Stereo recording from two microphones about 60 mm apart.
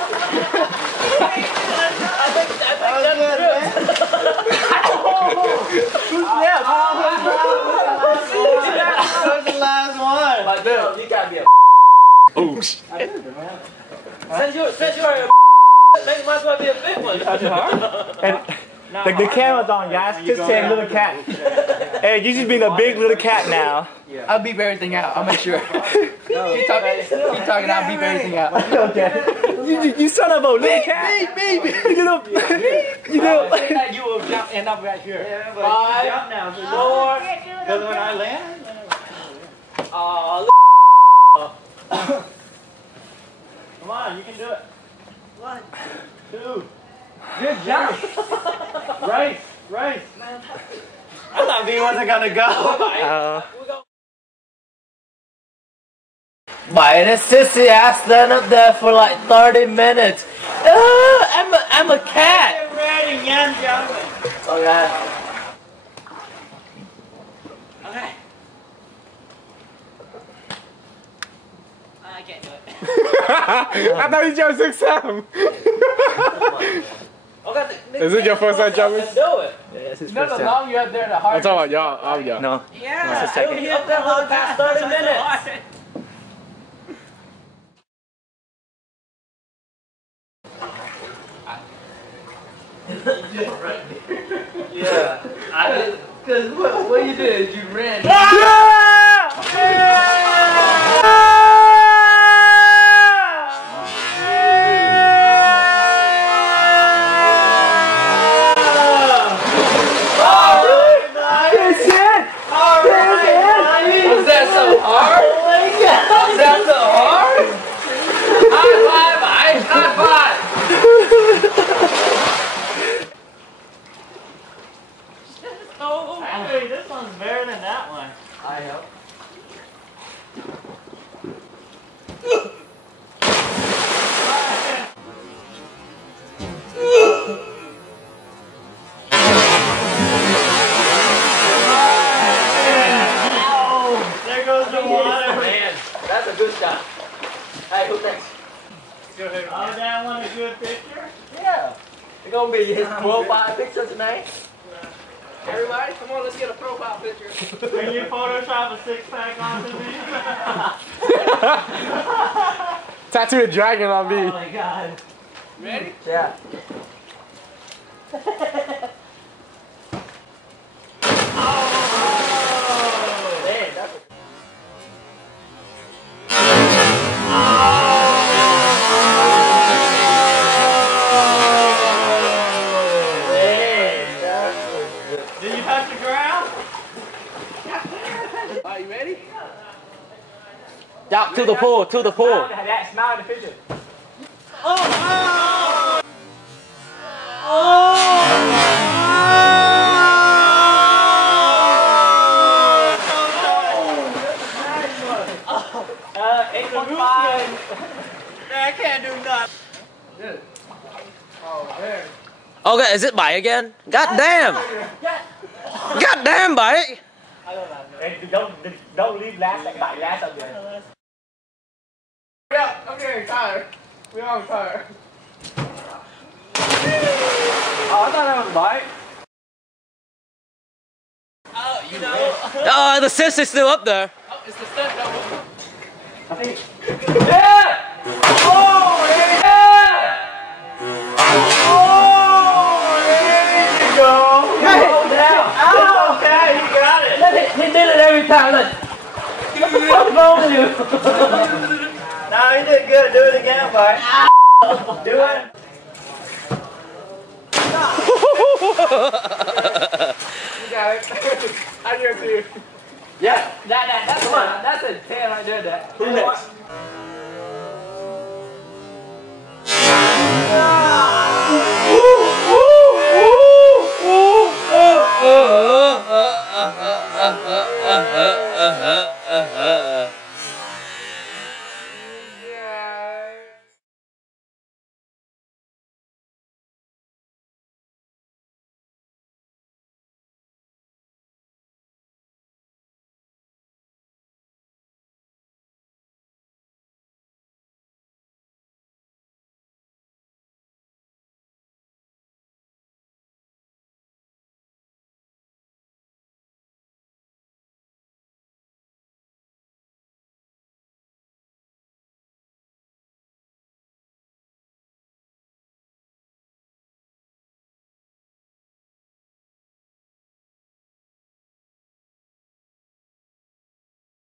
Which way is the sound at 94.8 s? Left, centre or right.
Right.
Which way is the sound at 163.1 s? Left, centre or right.
Right.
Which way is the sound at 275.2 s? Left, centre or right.
Centre.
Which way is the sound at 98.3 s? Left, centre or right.
Left.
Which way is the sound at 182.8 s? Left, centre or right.
Left.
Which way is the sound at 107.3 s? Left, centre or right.
Left.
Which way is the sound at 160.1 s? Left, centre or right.
Right.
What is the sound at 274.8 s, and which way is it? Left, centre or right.
Music, centre.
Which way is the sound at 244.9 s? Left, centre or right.
Left.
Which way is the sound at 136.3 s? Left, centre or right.
Centre.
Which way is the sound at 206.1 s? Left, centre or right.
Left.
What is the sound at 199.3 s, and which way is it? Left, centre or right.
Music, centre.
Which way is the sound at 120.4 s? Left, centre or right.
Left.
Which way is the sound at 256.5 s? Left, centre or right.
Left.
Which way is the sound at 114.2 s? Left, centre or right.
Right.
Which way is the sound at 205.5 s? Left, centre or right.
Left.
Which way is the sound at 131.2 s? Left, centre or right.
Centre.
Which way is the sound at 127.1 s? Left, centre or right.
Right.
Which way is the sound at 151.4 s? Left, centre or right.
Left.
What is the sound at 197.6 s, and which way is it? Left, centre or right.
Speech, centre.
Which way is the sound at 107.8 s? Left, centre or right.
Left.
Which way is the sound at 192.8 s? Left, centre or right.
Left.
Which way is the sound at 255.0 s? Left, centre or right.
Left.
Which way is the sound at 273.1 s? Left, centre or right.
Centre.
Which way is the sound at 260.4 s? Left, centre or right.
Centre.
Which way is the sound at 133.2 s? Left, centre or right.
Left.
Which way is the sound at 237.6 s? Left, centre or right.
Left.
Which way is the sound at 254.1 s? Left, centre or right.
Left.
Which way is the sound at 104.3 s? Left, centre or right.
Left.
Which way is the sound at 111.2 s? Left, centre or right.
Left.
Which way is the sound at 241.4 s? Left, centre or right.
Left.